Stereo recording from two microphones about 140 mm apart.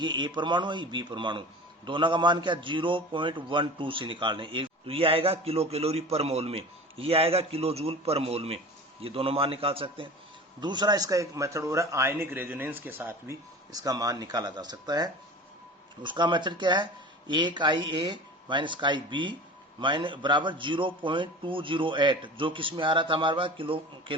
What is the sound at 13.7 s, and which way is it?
Speech, 25° right (ahead or behind).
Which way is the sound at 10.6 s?
30° right (ahead or behind).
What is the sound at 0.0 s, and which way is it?
A man's voice, 35° right (ahead or behind).